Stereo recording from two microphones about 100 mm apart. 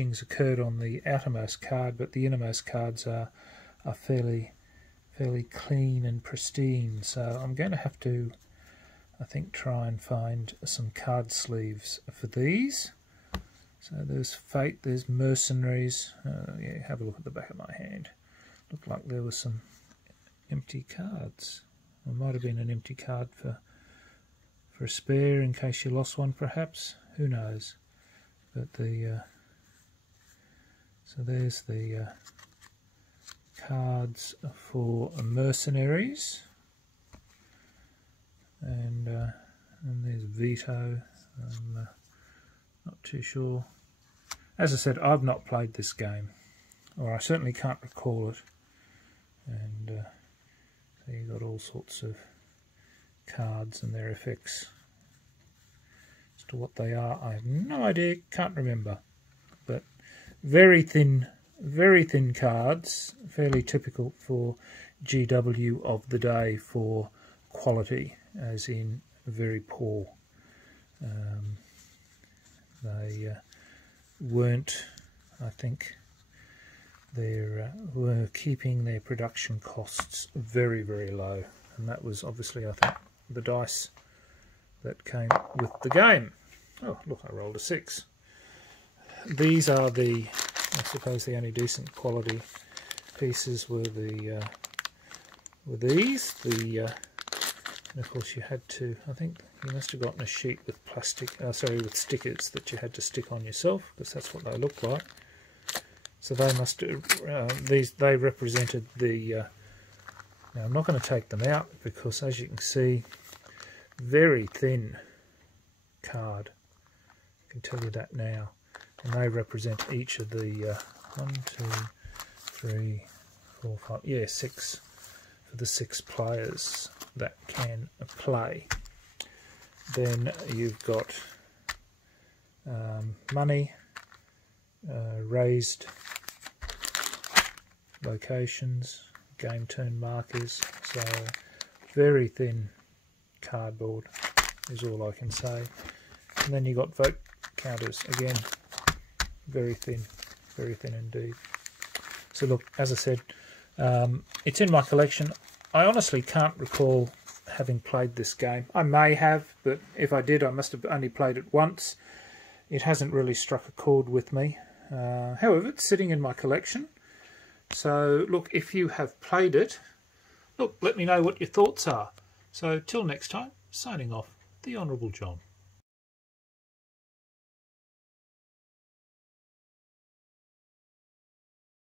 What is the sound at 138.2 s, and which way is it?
Speech, 30° right (ahead or behind).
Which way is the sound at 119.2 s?
35° right (ahead or behind).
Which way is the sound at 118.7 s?
20° right (ahead or behind).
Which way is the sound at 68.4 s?
30° right (ahead or behind).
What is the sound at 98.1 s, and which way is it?
Speech, 40° right (ahead or behind).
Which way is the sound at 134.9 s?
35° right (ahead or behind).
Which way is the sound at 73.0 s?
35° right (ahead or behind).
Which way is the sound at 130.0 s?
40° right (ahead or behind).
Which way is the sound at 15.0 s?
55° right (ahead or behind).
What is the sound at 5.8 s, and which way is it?
Speech, 35° right (ahead or behind).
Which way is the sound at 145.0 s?
45° right (ahead or behind).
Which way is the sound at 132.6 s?
35° right (ahead or behind).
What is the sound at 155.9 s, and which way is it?
Speech, 40° right (ahead or behind).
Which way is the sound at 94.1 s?
40° right (ahead or behind).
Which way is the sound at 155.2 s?
60° right (ahead or behind).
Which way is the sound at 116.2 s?
40° right (ahead or behind).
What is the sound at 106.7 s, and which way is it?
Speech, 40° right (ahead or behind).